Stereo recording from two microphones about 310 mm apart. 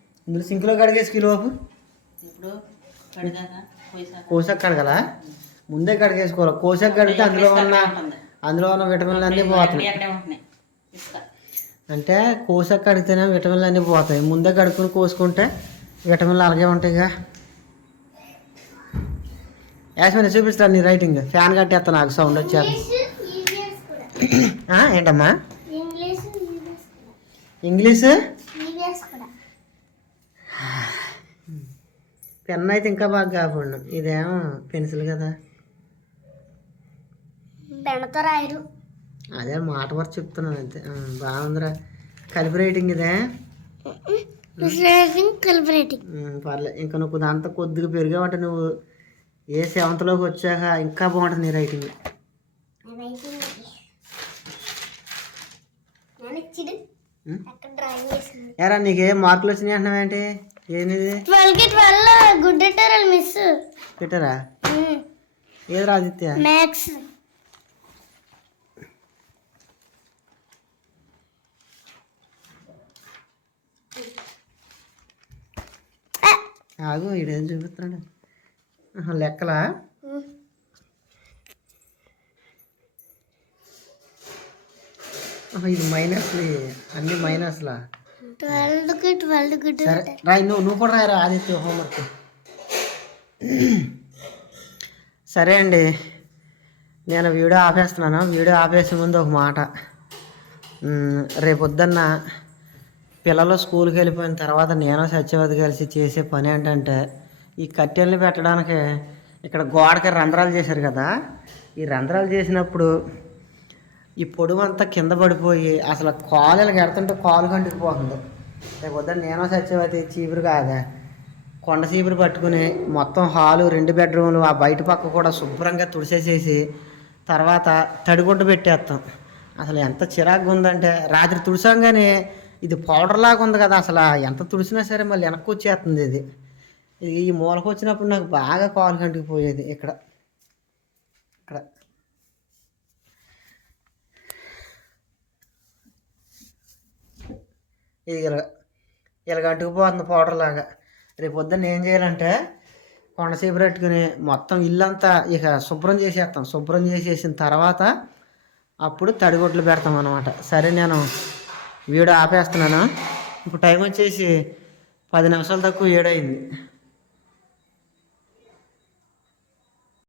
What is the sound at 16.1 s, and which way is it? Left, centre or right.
Speech, centre.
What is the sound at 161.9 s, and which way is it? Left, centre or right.
A man's voice, centre.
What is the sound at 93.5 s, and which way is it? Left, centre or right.
Speech, centre.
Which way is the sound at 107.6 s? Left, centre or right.
Centre.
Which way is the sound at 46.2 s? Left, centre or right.
Centre.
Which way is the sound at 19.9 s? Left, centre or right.
Centre.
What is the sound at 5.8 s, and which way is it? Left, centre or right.
Speech, centre.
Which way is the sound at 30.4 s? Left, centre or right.
Centre.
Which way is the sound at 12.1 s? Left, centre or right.
Centre.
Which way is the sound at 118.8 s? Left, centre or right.
Centre.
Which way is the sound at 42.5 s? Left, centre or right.
Centre.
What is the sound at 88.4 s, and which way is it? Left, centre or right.
A child's voice, left.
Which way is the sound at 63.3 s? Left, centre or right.
Left.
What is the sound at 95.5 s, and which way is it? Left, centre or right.
Speech, centre.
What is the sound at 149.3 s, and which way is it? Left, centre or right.
A man's voice, centre.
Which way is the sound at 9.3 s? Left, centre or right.
Left.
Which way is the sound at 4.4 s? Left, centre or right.
Centre.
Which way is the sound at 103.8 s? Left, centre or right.
Centre.